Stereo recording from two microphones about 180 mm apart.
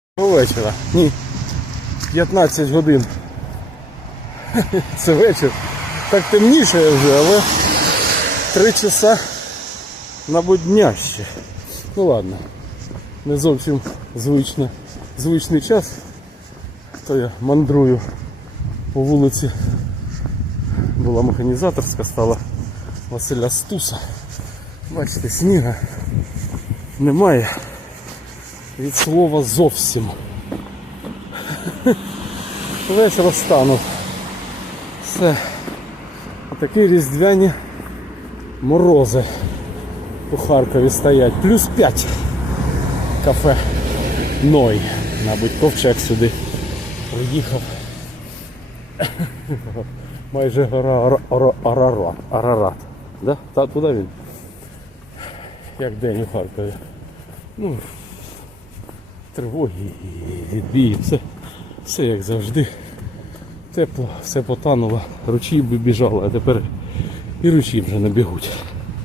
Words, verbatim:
Вечора. Ні. п'ятнадцять годин. Це вечір. Так темніше вже, але три часа, мабуть, дня ще. Ну ладно. Не зовсім звично, звичний час. То я мандрую по вулиці. Була механізаторська, стала Василя Стуса. Бачите, сніга немає. Від слова зовсім. Весь розтанув. Все. Такі різдвяні морози у Харкові стоять. Плюс п'ять. Кафе Ной. Мабуть, Ковчег сюди приїхав. Майже гора Арарат. Арарат. Да? Та, туди він? Як день у Харкові. Ну, тривоги, відбії, все, все як завжди. Тепло, все потануло, ручі б біжало, а тепер і ручі вже не бігуть.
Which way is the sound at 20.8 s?
15° left (ahead or behind).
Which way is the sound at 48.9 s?
25° left (ahead or behind).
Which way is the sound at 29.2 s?
20° left (ahead or behind).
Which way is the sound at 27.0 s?
10° left (ahead or behind).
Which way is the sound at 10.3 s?
15° left (ahead or behind).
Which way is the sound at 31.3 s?
25° left (ahead or behind).